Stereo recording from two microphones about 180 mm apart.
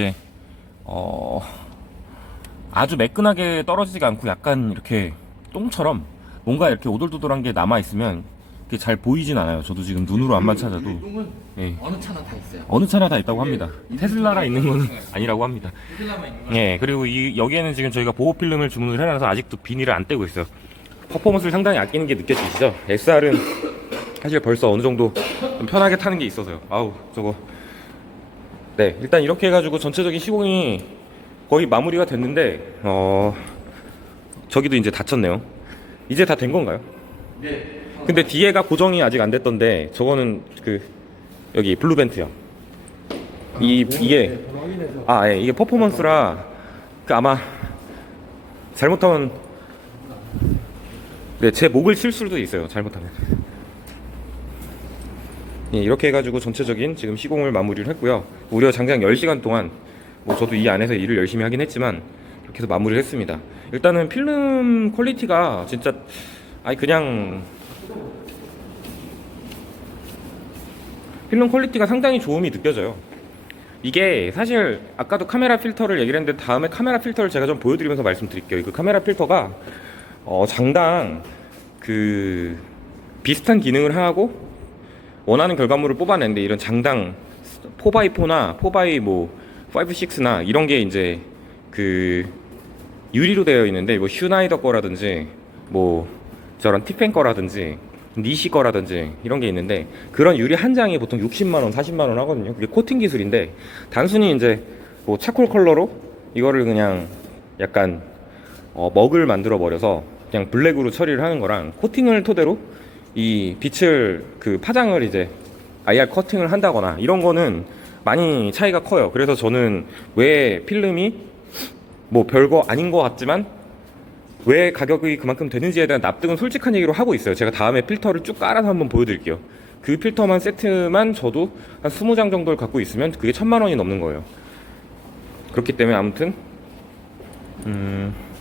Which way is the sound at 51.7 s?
5° right (ahead or behind).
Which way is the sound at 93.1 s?
5° left (ahead or behind).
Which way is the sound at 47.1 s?
5° right (ahead or behind).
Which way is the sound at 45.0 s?
15° right (ahead or behind).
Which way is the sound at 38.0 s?
Centre (ahead or behind).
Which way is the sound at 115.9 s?
15° right (ahead or behind).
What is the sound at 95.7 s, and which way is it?
Speech, 10° right (ahead or behind).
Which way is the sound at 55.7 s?
Centre (ahead or behind).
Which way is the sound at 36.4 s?
10° left (ahead or behind).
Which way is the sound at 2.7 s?
15° left (ahead or behind).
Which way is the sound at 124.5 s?
5° right (ahead or behind).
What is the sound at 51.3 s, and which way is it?
A man's voice, 20° right (ahead or behind).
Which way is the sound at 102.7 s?
5° right (ahead or behind).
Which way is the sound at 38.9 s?
15° left (ahead or behind).